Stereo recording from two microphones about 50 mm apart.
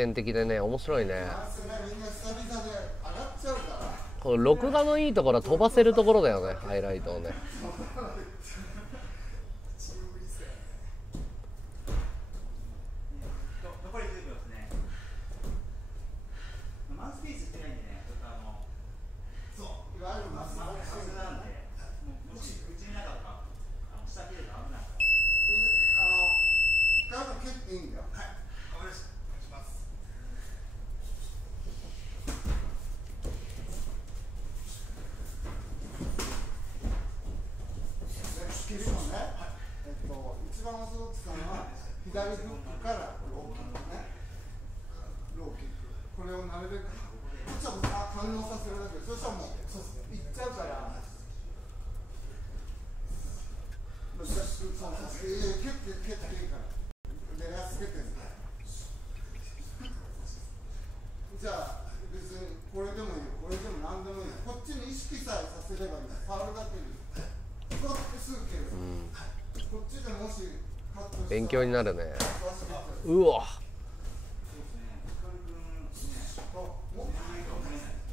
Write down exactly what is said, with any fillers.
的でね、面白いね。この録画のいいところは飛ばせるところだよね、ハイライトをね。一番遅く使うのは左フックからローキックね。ローキック。これをなるべくこっちは反応させるだけで、そしたらもういっちゃうから。そうそうそう。蹴って蹴っていいから。狙いつけてるんだよ。じゃあ別にこれでもいいよ。これでも何でもいいよ。こっちに意識さえさせればいいんだ。触るだけに。こうやってすぐ蹴る。こっちでもし勉強になるね。うわ。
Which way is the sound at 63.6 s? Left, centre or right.
Centre.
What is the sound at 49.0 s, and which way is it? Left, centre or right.
Speech, left.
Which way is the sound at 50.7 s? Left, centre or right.
Centre.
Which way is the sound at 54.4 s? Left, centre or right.
Centre.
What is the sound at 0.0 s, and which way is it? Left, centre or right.
Speech, centre.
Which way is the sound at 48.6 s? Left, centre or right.
Left.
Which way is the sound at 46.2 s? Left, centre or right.
Left.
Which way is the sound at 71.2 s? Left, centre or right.
Centre.